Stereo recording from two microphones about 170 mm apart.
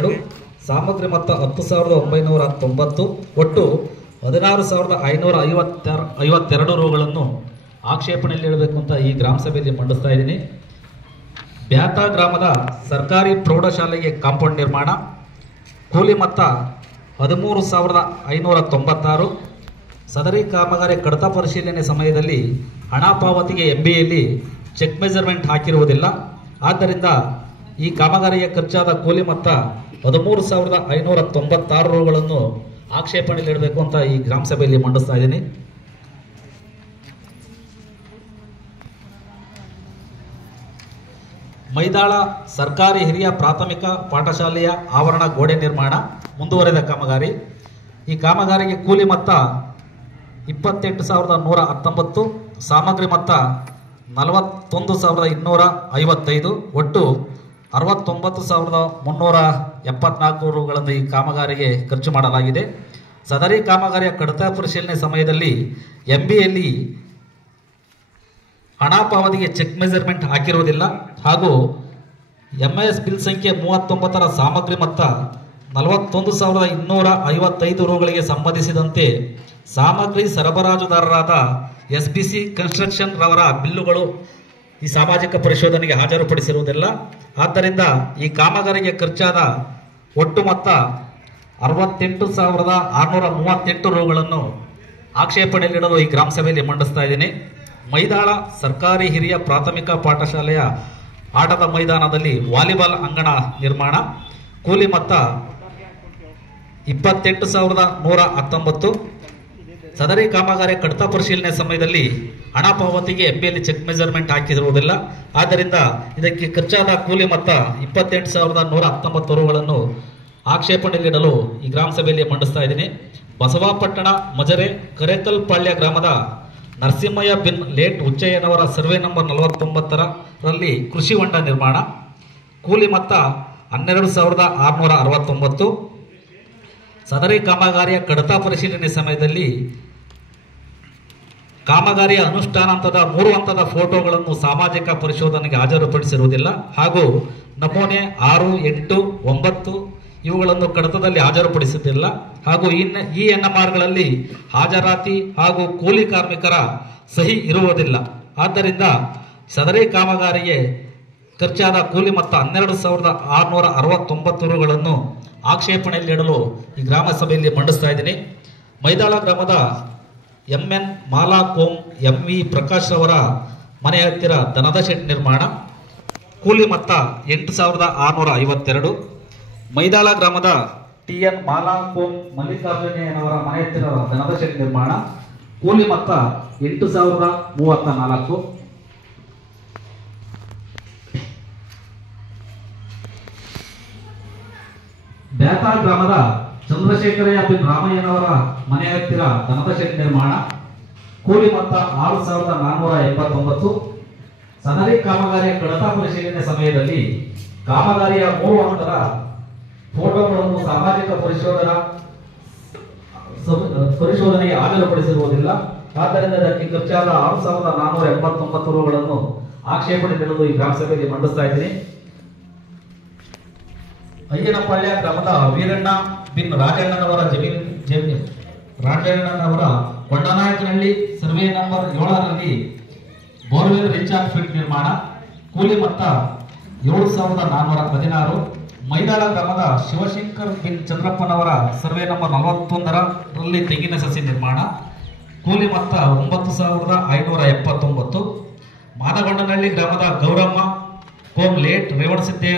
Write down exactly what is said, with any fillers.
ಸಾಮಗ್ರಿ ಮೊತ್ತ ಹತ್ತು ಸಾವಿರದ ಒಂಬೈನೂರ ತೊಂಬತ್ತು, ಒಟ್ಟು ಹದಿನಾರು ಸಾವಿರದ ಐನೂರ ಐವತ್ತೆರ ಐವತ್ತೆರಡು ರೂಗಳನ್ನು ಆಕ್ಷೇಪಣೆಯಲ್ಲಿ ಹೇಳಬೇಕು ಅಂತ ಈ ಗ್ರಾಮ ಸಭೆಯಲ್ಲಿ ಮಂಡಿಸ್ತಾ ಇದ್ದೀನಿ. ಬ್ಯಾತ ಗ್ರಾಮದ ಸರ್ಕಾರಿ ಪ್ರೌಢಶಾಲೆಗೆ ಕಾಂಪೌಂಡ್ ನಿರ್ಮಾಣ, ಕೂಲಿ ಮೊತ್ತ ಹದಿಮೂರು ಸಾವಿರದ ಐನೂರ ತೊಂಬತ್ತಾರು. ಸದರಿ ಕಾಮಗಾರಿ ಕಡತ ಪರಿಶೀಲನೆ ಸಮಯದಲ್ಲಿ ಹಣ ಪಾವತಿಗೆ ಎಂ ಬಿ ಎಲ್ಲಿ ಚೆಕ್ ಮೆಜರ್ಮೆಂಟ್ ಹಾಕಿರುವುದಿಲ್ಲ. ಆದ್ದರಿಂದ ಈ ಕಾಮಗಾರಿಗೆ ಖರ್ಚಾದ ಕೂಲಿ ಮೊತ್ತ ಹದಿಮೂರು ಸಾವಿರದ ಐನೂರ ತೊಂಬತ್ತಾರು ರೂಗಳನ್ನು ಆಕ್ಷೇಪಣೆಯಲ್ಲಿ ಇಡಬೇಕು ಅಂತ ಈ ಗ್ರಾಮ ಸಭೆಯಲ್ಲಿ ಮಂಡಿಸ್ತಾ ಇದ್ದೀನಿ. ಮೈದಾಳ ಸರ್ಕಾರಿ ಹಿರಿಯ ಪ್ರಾಥಮಿಕ ಪಾಠಶಾಲೆಯ ಆವರಣ ಗೋಡೆ ನಿರ್ಮಾಣ ಮುಂದುವರೆದ ಕಾಮಗಾರಿ. ಈ ಕಾಮಗಾರಿಗೆ ಕೂಲಿ ಮೊತ್ತ ಇಪ್ಪತ್ತೆಂಟು ಸಾವಿರದ ನೂರ ಹತ್ತೊಂಬತ್ತು, ಸಾಮಗ್ರಿ ಮೊತ್ತ ನಲವತ್ತೊಂದು ಸಾವಿರದ ಇನ್ನೂರ ಐವತ್ತೈದು, ಒಟ್ಟು ಅರವತ್ತೊಂಬತ್ತು ಸಾವಿರದ ಮುನ್ನೂರ ಎಪ್ಪತ್ನಾಲ್ಕು ರೂಗಳನ್ನು ಈ ಕಾಮಗಾರಿಗೆ ಖರ್ಚು ಮಾಡಲಾಗಿದೆ. ಸದರಿ ಕಾಮಗಾರಿಯ ಕಡತ ಪರಿಶೀಲನೆ ಸಮಯದಲ್ಲಿ ಎಂ ಬಿಯಲ್ಲಿ ಹಣ ಪಾವತಿಗೆ ಚೆಕ್ ಮೆಜರ್ಮೆಂಟ್ ಹಾಕಿರುವುದಿಲ್ಲ ಹಾಗೂ ಎಂ ಎಸ್ ಬಿಲ್ ಸಂಖ್ಯೆ ಮೂವತ್ತೊಂಬತ್ತರ ಸಾಮಗ್ರಿ ಮೊತ್ತ ನಲವತ್ತೊಂದು ಸಾವಿರದ ಇನ್ನೂರ ಐವತ್ತೈದು ರೂಗಳಿಗೆ ಸಂಬಂಧಿಸಿದಂತೆ ಸಾಮಗ್ರಿ ಸರಬರಾಜುದಾರರಾದ ಎಸ್ ಬಿ ಸಿ ಕನ್ಸ್ಟ್ರಕ್ಷನ್ ರವರ ಬಿಲ್ಲುಗಳು ಈ ಸಾಮಾಜಿಕ ಪರಿಶೋಧನೆಗೆ ಹಾಜರುಪಡಿಸಿರುವುದಿಲ್ಲ. ಆದ್ದರಿಂದ ಈ ಕಾಮಗಾರಿಗೆ ಖರ್ಚಾದ ಒಟ್ಟು ಮೊತ್ತ ಅರವತ್ತೆಂಟು ಸಾವಿರದ ಆರುನೂರ ಮೂವತ್ತೆಂಟು ರೂಗಳನ್ನು ಆಕ್ಷೇಪಣೆಯಲ್ಲಿಡಲು ಈ ಗ್ರಾಮ ಸಭೆಯಲ್ಲಿ ಮಂಡಿಸ್ತಾ ಇದ್ದೀನಿ. ಮೈದಾಳ ಸರ್ಕಾರಿ ಹಿರಿಯ ಪ್ರಾಥಮಿಕ ಪಾಠಶಾಲೆಯ ಆಟದ ಮೈದಾನದಲ್ಲಿ ವಾಲಿಬಾಲ್ ಅಂಗಣ ನಿರ್ಮಾಣ, ಕೂಲಿ ಮೊತ್ತ ಇಪ್ಪತ್ತೆಂಟು ಸಾವಿರದ ನೂರ ಹತ್ತೊಂಬತ್ತು. ಸದರಿ ಕಾಮಗಾರಿ ಕಡತ ಪರಿಶೀಲನೆ ಸಮಯದಲ್ಲಿ ಹಣ ಪಾವತಿಗೆ ಎಂ ಬಿಯಲ್ಲಿ ಚೆಕ್ ಮೆಜರ್ಮೆಂಟ್ ಹಾಕಿರುವುದಿಲ್ಲ. ಆದ್ದರಿಂದ ಇದಕ್ಕೆ ಖರ್ಚಾದ ಕೂಲಿ ಮೊತ್ತ ಇಪ್ಪತ್ತೆಂಟು ಸಾವಿರದ ನೂರ ಹತ್ತೊಂಬತ್ತು ರೂಗಳನ್ನು ಆಕ್ಷೇಪಣೆಯಲ್ಲಿಡಲು ಈ ಗ್ರಾಮ ಸಭೆಯಲ್ಲಿ ಮಂಡಿಸ್ತಾ ಇದ್ದೀನಿ. ಬಸವಾಪಟ್ಟಣ ಮಜರೆ ಕರೇಕಲ್ಪಾಳ್ಯ ಗ್ರಾಮದ Narasimhaiah bin late ಉಚ್ಚಯ್ಯನವರ survey number ನಲವತ್ತೊಂಬತ್ತರಲ್ಲಿ ಕೃಷಿ ಹೊಂಡ ನಿರ್ಮಾಣ, ಕೂಲಿ ಮೊತ್ತ ಹನ್ನೆರಡು ಸಾವಿರದ ಆರುನೂರ ಅರವತ್ತೊಂಬತ್ತು. ಸದರಿ ಕಾಮಗಾರಿಯ ಕಡತ ಪರಿಶೀಲನೆ ಸಮಯದಲ್ಲಿ ಕಾಮಗಾರಿಯ ಅನುಷ್ಠಾನ ಹಂತದ ಮೂರು ಹಂತದ ಫೋಟೋಗಳನ್ನು ಸಾಮಾಜಿಕ ಪರಿಶೋಧನೆಗೆ ಹಾಜರುಪಡಿಸಿರುವುದಿಲ್ಲ ಹಾಗೂ ನಮೂನೆ ಆರು, ಎಂಟು, ಒಂಬತ್ತು ಇವುಗಳನ್ನು ಕಡತದಲ್ಲಿ ಹಾಜರುಪಡಿಸುತ್ತಿಲ್ಲ ಹಾಗೂ ಈ ಎನ್ ಎಂ ಆರ್ಗಳಲ್ಲಿ ಹಾಜರಾತಿ ಹಾಗೂ ಕೂಲಿ ಕಾರ್ಮಿಕರ ಸಹಿ ಇರುವುದಿಲ್ಲ. ಆದ್ದರಿಂದ ಸದರಿ ಕಾಮಗಾರಿಗೆ ಖರ್ಚಾದ ಕೂಲಿ ಮೊತ್ತ ಹನ್ನೆರಡು ಸಾವಿರದ ಆರುನೂರ ಅರವತ್ತೊಂಬತ್ತು ರೂಗಳನ್ನು ಆಕ್ಷೇಪಣೆಯಲ್ಲಿಡಲು ಈ ಗ್ರಾಮ ಸಭೆಯಲ್ಲಿ ಮಂಡಿಸ್ತಾ ಇದ್ದೀನಿ. ಮೈದಾಳ ಗ್ರಾಮದ M N Mala Kom M V Prakash ಅವರ ಮನೆ ಹತ್ತಿರ ದನದ ಶೆಡ್ ನಿರ್ಮಾಣ, ಕೂಲಿ ಮೊತ್ತ ಎಂಟು ಸಾವಿರದ ಆರುನೂರ ಐವತ್ತೆರಡು. ಮೈದಾಳ ಗ್ರಾಮದ ಟಿ ಎನ್ ಮಾಲಾ ಕೋಮ್ ಮಲ್ಲಿಕಾರ್ಜುನಯ್ಯನವರ ಮನೆ ಹತ್ತಿರ ದನದ ಶೆಡ್ ನಿರ್ಮಾಣ, ಕೂಲಿ ಮೊತ್ತ ಎಂಟು ಸಾವಿರದ ಮೂವತ್ತ ನಾಲ್ಕು. ಬ್ಯಾತ ಗ್ರಾಮದ ಚಂದ್ರಶೇಖರಯ್ಯ ಬಿನ್ ರಾಮಯ್ಯನವರ ಮನೆ ಹತ್ತಿರ ದನದ ಶೆಡ್ ನಿರ್ಮಾಣ, ಕೂಲಿ ಮೊತ್ತ ಆರು ಸಾವಿರದ ನಾನ್ನೂರ ಎಂಬತ್ತೊಂಬತ್ತು. ಸದರಿ ಕಾಮಗಾರಿಯ ಕಡತ ಪರಿಶೀಲನೆ ಸಮಯದಲ್ಲಿ ಕಾಮಗಾರಿಯ ಮೂರು ಹಂತದ ಫೋಟೋಗಳನ್ನು ಸಾಮಾಜಿಕ ಪರಿಶೋಧನಾ ಪರಿಶೋಧನೆಗೆ ಹಾಜರುಪಡಿಸಿರುವುದಿಲ್ಲ. ಆದ್ದರಿಂದ ಇದಕ್ಕೆ ಖರ್ಚಾದ ಆರು ಸಾವಿರದ ನಾನ್ನೂರ ಎಂಬತ್ತೊಂಬತ್ತು ರೂಗಳನ್ನು ಆಕ್ಷೇಪಣೆ ನೀಡಲು ಈ ಗ್ರಾಮ ಸಭೆಯಲ್ಲಿ ಮಂಡಿಸ್ತಾ ಇದ್ದೀನಿ. ಅಯ್ಯನಪಾಳ್ಯ ಗ್ರಾಮದ ವೀರಣ್ಣ ಬಿನ್ ರಾಜಣ್ಣನವರ ಜಮೀನು ಜಮೀನು ರಾಜಣ್ಣನವರ ಕೊಂಡನಾಯಕನಹಳ್ಳಿ ಸರ್ವೆ ನಂಬರ್ ಏಳರಲ್ಲಿ ಬೋರ್ವೆಲ್ ರೀಚಾರ್ಜ್ ಫಿಟ್ ನಿರ್ಮಾಣ, ಕೂಲಿ ಮೊತ್ತ ಏಳು ಸಾವಿರದ ನಾನ್ನೂರ ಹದಿನಾರು. ಮೈದಾಳ ಗ್ರಾಮದ ಶಿವಶಂಕರ್ ಬಿನ್ ಚಂದ್ರಪ್ಪನವರ ಸರ್ವೆ ನಂಬರ್ ನಲವತ್ತೊಂದರಲ್ಲಿ ತೆಂಗಿನ ಸಸಿ ನಿರ್ಮಾಣ, ಕೂಲಿ ಮೊತ್ತ ಒಂಬತ್ತು ಸಾವಿರದ ಐನೂರ ಎಪ್ಪತ್ತೊಂಬತ್ತು. ಮಾದಗೊಂಡನಹಳ್ಳಿ ಗ್ರಾಮದ ಗೌರಮ್ಮ ಕೋಮ್ ಲೇಟ್ ರೇವಣಸಿದ್ದೆ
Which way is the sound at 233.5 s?
30° left (ahead or behind).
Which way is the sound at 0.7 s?
80° left.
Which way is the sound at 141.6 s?
90° left.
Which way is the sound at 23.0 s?
90° left.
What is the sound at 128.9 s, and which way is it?
A man's voice, 90° left.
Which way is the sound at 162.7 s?
75° left (ahead or behind).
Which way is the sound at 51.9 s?
40° left (ahead or behind).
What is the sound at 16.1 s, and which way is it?
A man's voice, 90° left.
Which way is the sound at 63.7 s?
90° left.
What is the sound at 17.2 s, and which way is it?
A man's voice, 70° left (ahead or behind).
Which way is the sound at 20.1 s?
45° left (ahead or behind).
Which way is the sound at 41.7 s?
40° left (ahead or behind).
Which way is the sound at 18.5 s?
90° left.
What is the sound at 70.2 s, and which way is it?
A man's voice, 40° left (ahead or behind).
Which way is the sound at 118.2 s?
45° left (ahead or behind).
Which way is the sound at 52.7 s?
90° left.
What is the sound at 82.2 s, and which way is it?
A man's voice, 90° left.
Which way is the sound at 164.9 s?
40° left (ahead or behind).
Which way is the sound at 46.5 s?
45° left (ahead or behind).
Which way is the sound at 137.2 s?
75° left (ahead or behind).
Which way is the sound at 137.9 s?
90° left.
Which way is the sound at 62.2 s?
90° left.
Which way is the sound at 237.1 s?
30° left (ahead or behind).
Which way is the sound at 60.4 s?
90° left.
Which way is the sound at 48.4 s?
90° left.